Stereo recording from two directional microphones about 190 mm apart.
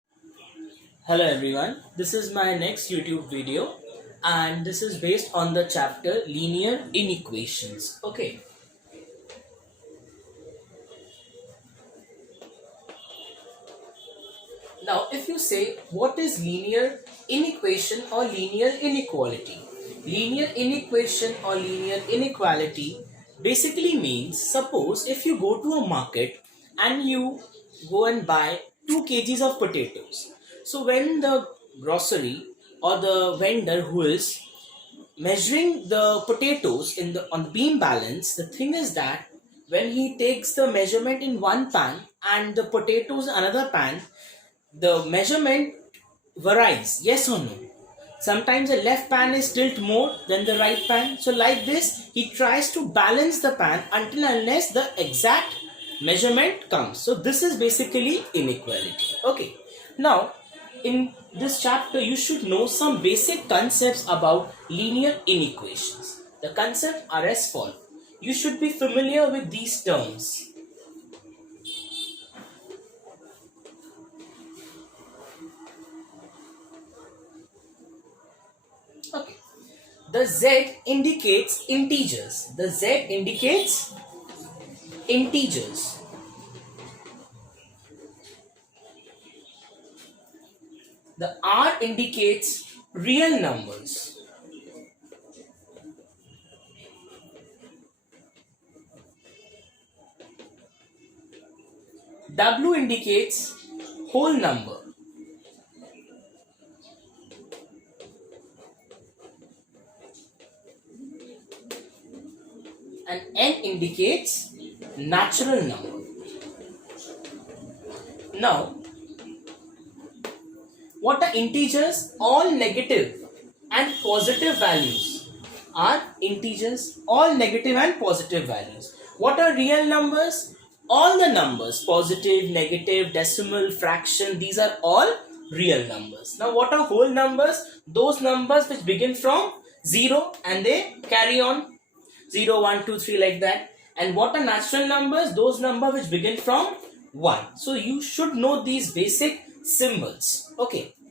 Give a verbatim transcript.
Hello everyone, this is my next YouTube video and this is based on the chapter linear inequations. Okay. Now if you say what is linear inequation or linear inequality? Linear inequation or linear inequality basically means, suppose if you go to a market and you go and buy two kgs of potatoes. So when the grocery or the vendor who is measuring the potatoes in the on the beam balance, the thing is that when he takes the measurement in one pan and the potatoes in another pan, the measurement varies, yes or no? Sometimes the left pan is tilt more than the right pan. So like this, he tries to balance the pan until unless the exact measurement comes. So this is basically inequality. Okay. Now, in this chapter, you should know some basic concepts about linear inequations. The concepts are as follows. You should be familiar with these terms. Okay. The Z indicates integers. The Z indicates integers. The R indicates real numbers. W indicates whole number. And N indicates natural number. Now, what are integers? All negative and positive values are integers. All negative and positive values. What are real numbers? All the numbers, positive, negative, decimal, fraction, these are all real numbers. Now what are whole numbers? Those numbers which begin from zero and they carry on zero, one, two, three like that. And what are natural numbers? Those numbers which begin from one. So you should know these basic symbols. Okay.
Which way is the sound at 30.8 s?
20° left (ahead or behind).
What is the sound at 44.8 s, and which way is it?
A woman's voice, 20° left (ahead or behind).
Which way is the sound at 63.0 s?
25° left (ahead or behind).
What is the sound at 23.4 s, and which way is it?
Speech, 20° left (ahead or behind).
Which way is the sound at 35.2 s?
20° left (ahead or behind).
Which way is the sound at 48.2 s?
20° left (ahead or behind).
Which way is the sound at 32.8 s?
25° left (ahead or behind).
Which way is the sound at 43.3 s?
20° left (ahead or behind).